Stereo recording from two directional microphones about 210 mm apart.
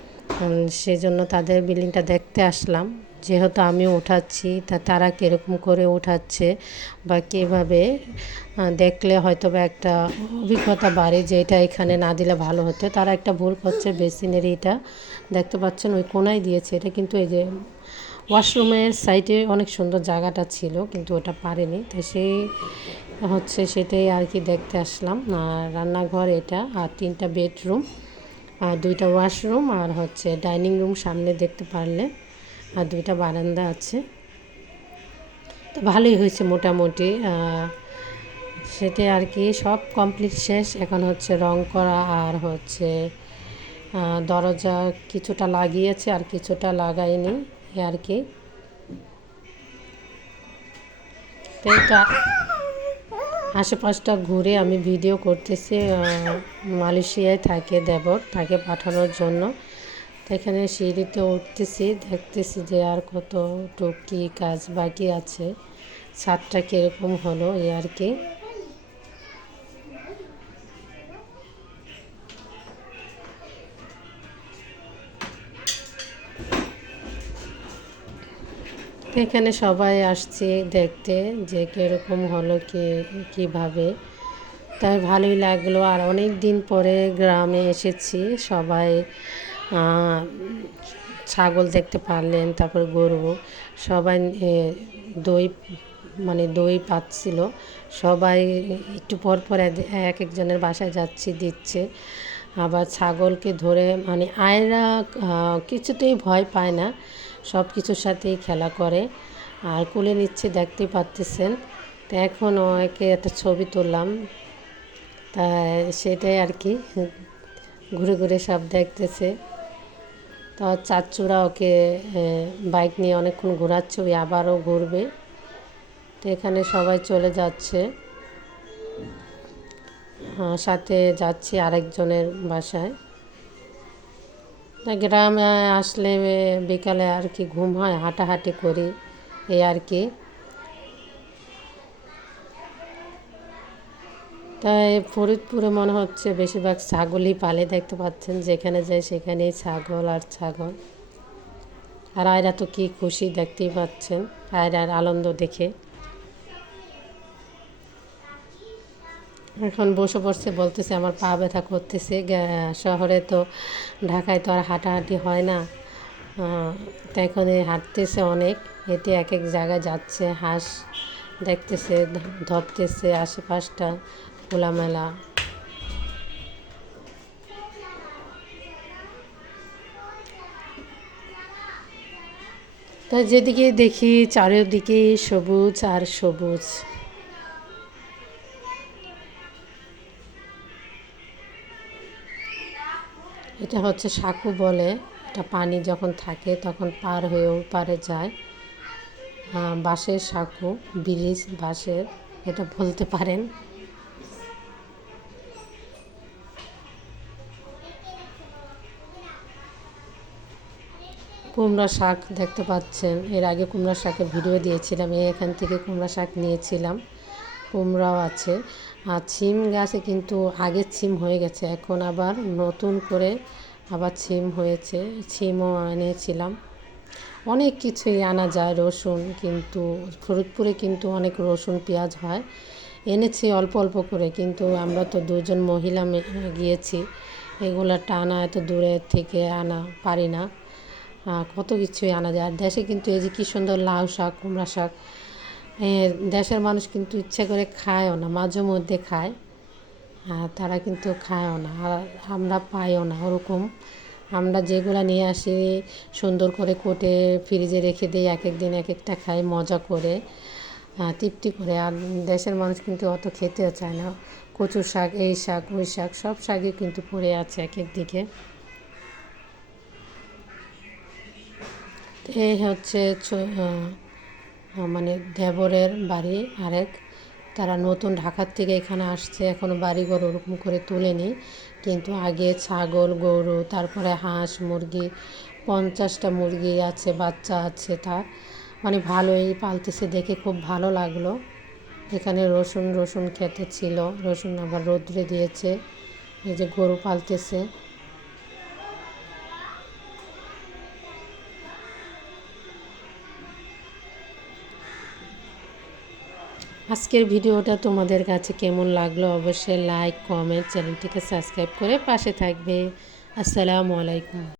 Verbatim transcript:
সেজন্য তাদের বিল্ডিংটা দেখতে আসলাম। যেহেতু আমি উঠাচ্ছি, তা তারা কীরকম করে উঠাচ্ছে বা কীভাবে, দেখলে হয়তো বা একটা অভিজ্ঞতা বাড়ে যে এটা এখানে না দিলে ভালো হতো। তারা একটা ভুল করছে, বেসিনের এটা দেখতে পাচ্ছেন ওই কোনায় দিয়েছে। এটা কিন্তু এই যে ওয়াশরুমের সাইডে অনেক সুন্দর জায়গাটা ছিল, কিন্তু ওটা পারেনি, তাই সেই হচ্ছে সেটাই আর কি দেখতে আসলাম। আর রান্নাঘর এটা, আর তিনটা বেডরুম আর দুইটা ওয়াশরুম, আর হচ্ছে ডাইনিং রুম সামনে দেখতে পারলে, আর দুইটা বারান্দা আছে। তো ভালোই হয়েছে মোটামুটি, সেটাই আর কি। সব কমপ্লিট শেষ, এখন হচ্ছে রং করা আর হচ্ছে দরজা কিছুটা লাগিয়েছে আর কিছুটা লাগাইনি আর কি। তাই তো আশেপাশটা ঘুরে আমি ভিডিও করতেছি। মালয়েশিয়ায় থাকে দেবর, তাকে পাঠানোর জন্য। তো এখানে সিঁড়িতে উঠতেছি, দেখতেছি যে আর কতটুকু কী কাজ বাকি আছে, ছাদটা কীরকম হলো এই আর কি। এখানে সবাই আসছে দেখতে যে কীরকম হলো, কি কীভাবে। তাই ভালোই লাগলো। আর অনেক দিন পরে গ্রামে এসেছি, সবাই ছাগল দেখতে পারলেন, তারপর গরু, সবাই দই মানে দই পাচ্ছিল। সবাই একটু পর পর এক একজনের বাসায় যাচ্ছি, দিচ্ছে। আবার ছাগলকে ধরে মানে আয়রা কিছুতেই ভয় পায় না, সব কিছুর সাথেই খেলা করে আর কুলে নিচ্ছে, দেখতে পাচ্ছেন। তো এখন ওকে একটা ছবি তুললাম, তা সেটাই আর কি, ঘুরে ঘুরে সব দেখতেছে। তো চাচুরা ওকে বাইক নিয়ে অনেকক্ষণ ঘোরাচ্ছে, ওই আবারও ঘুরবে। তো এখানে সবাই চলে যাচ্ছে, সাথে যাচ্ছি আরেকজনের বাসায়। গ্রামে আসলে বিকালে আর কি ঘুম হয়, হাঁটাহাঁটি করি এই আর কি। তাই ফরিদপুরে মনে হচ্ছে বেশিরভাগ ছাগলই পালে, দেখতে পাচ্ছেন যেখানে যায় সেখানেই ছাগল আর ছাগল। আর আয়রা তো কি খুশি, দেখতেই পাচ্ছেন আয়রার আনন্দ দেখে। এখন বসে পড়ছে, বলতেছে আমার পা ব্যথা করতেছে। শহরে তো ঢাকায় তো আর হাঁটাহাঁটি হয় না, তো এখন হাঁটতেছে অনেক, এতে এক এক জায়গায় যাচ্ছে, হাঁস দেখতেছে, ধরতেছে আশেপাশটা খোলামেলা। তো যেদিকে দেখি চারিদিকে সবুজ আর সবুজ। এটা হচ্ছে সাঁকু বলে, এটা পানি যখন থাকে তখন পার হয়ে পারে যায়। বাঁশের সাঁকু, ব্রিজ বাঁশের, এটা বলতে পারেন। কুমড়া শাক দেখতে পাচ্ছেন, এর আগে কুমড়া শাকের ভিডিও দিয়েছিলাম, এখান থেকে কুমড়া শাক নিয়েছিলাম। কুমড়াও আছে, আর ছিম গাছে কিন্তু আগে ছিম হয়ে গেছে, এখন আবার নতুন করে আবার ছিম হয়েছে, ছিমও এনেছিলাম। অনেক কিছুই আনা যায়, রসুন, কিন্তু ফরিদপুরে কিন্তু অনেক রসুন পেঁয়াজ হয়, এনেছি অল্প অল্প করে, কিন্তু আমরা তো দুজন মহিলা গিয়েছি, এগুলা টানা এত দূরের থেকে আনা পারি না, কত কিছুই আনা যায়। আর দেশে কিন্তু এই যে কী সুন্দর লাউ শাক, কুমড়া শাক, দেশের মানুষ কিন্তু ইচ্ছে করে খায়ও না, মাঝে মধ্যে খায়, তারা কিন্তু খায়ও না, আর আমরা পাইও না ওরকম। আমরা যেগুলো নিয়ে আসি সুন্দর করে কোটে ফ্রিজে রেখে দিই, এক এক দিন এক একটা খাই মজা করে, তৃপ্তি করে। আর দেশের মানুষ কিন্তু অত খেতেও চায় না, কচু শাক, এই শাক, ওই শাক, সব শাকই কিন্তু পড়ে আছে এক এক দিকে। এই হচ্ছে মানে দেবরের বাড়ি আরেক, তারা নতুন ঢাকার থেকে এখানে আসছে, এখনও বাড়িঘর ওরকম করে তুলেনি, কিন্তু আগে ছাগল, গরু, তারপরে হাঁস, মুরগি, পঞ্চাশটা মুরগি আছে, বাচ্চা আছে, তার মানে ভালোই পালতেছে, দেখে খুব ভালো লাগলো। এখানে রসুন রসুন খেতে ছিল, রসুন আবার রোদ্রে দিয়েছে, এই যে গরু পালতেছে। আজকের ভিডিওটা তোমাদের কাছে কেমন লাগলো অবশ্যই লাইক, কমেন্ট, চ্যানেলটিকে সাবস্ক্রাইব করে পাশে থাকবে। আসসালামু আলাইকুম।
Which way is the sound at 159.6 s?
25° right (ahead or behind).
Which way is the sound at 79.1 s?
35° right (ahead or behind).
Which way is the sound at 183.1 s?
25° right (ahead or behind).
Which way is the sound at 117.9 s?
30° right (ahead or behind).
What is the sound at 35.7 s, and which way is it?
A woman's voice, 30° right (ahead or behind).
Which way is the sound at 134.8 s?
25° right (ahead or behind).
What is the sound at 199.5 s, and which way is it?
Speech, 20° right (ahead or behind).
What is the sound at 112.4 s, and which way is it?
A woman's voice, 25° right (ahead or behind).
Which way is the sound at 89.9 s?
40° right (ahead or behind).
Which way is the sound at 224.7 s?
25° right (ahead or behind).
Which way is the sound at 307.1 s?
30° right (ahead or behind).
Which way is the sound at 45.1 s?
20° right (ahead or behind).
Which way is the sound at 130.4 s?
25° right (ahead or behind).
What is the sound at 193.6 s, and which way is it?
Speech, 20° right (ahead or behind).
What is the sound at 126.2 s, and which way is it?
A woman's voice, 25° right (ahead or behind).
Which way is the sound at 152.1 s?
25° right (ahead or behind).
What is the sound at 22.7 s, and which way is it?
A woman's voice, 30° right (ahead or behind).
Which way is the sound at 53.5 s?
30° right (ahead or behind).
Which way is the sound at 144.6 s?
25° right (ahead or behind).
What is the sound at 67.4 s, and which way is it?
Music, 30° right (ahead or behind).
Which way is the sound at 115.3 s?
30° right (ahead or behind).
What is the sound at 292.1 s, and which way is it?
Speech, 20° right (ahead or behind).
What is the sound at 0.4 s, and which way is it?
A woman's voice, 35° right (ahead or behind).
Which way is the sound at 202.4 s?
20° right (ahead or behind).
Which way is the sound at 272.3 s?
25° right (ahead or behind).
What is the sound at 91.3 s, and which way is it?
A woman's voice, 35° right (ahead or behind).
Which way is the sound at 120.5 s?
25° right (ahead or behind).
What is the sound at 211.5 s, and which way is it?
A woman's voice, 20° right (ahead or behind).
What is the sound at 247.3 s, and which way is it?
A woman's voice, 25° right (ahead or behind).